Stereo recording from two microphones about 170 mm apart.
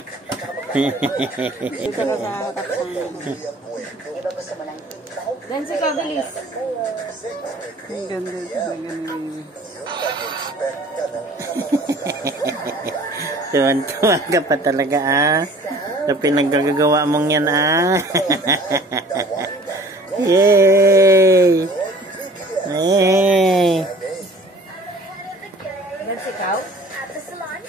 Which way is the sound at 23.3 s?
Centre (ahead or behind).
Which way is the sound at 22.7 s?
20° right (ahead or behind).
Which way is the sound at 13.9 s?
15° right (ahead or behind).